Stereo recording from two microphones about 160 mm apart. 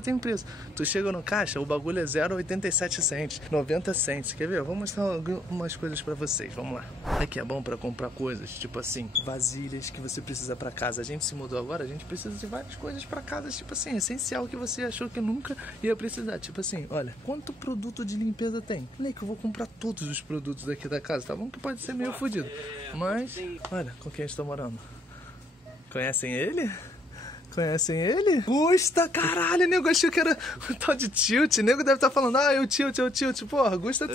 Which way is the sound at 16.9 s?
15° left (ahead or behind).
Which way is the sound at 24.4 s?
20° left (ahead or behind).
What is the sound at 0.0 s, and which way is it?
Speech, 20° right (ahead or behind).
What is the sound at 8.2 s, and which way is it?
Speech, 15° right (ahead or behind).